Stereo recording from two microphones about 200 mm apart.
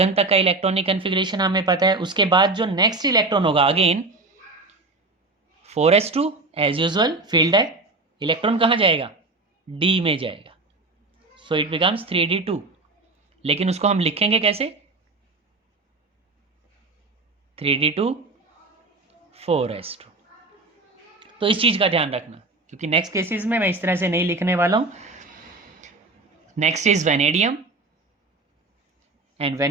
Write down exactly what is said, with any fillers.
तक का electronic configuration हमें पता है। उसके बाद जो नेक्स्ट इलेक्ट्रॉन होगा again four S to as usual field है, इलेक्ट्रॉन कहाँ जाएगा, डी में जाएगा, so it becomes three D to. लेकिन उसको हम लिखेंगे कैसे, three D to four S to. तो इस चीज का ध्यान रखना, क्योंकि नेक्स्ट केसेस में मैं इस तरह से नहीं लिखने वाला हूं। Next is vanadium and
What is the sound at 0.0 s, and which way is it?
Speech, 30° right (ahead or behind).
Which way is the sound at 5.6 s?
30° right (ahead or behind).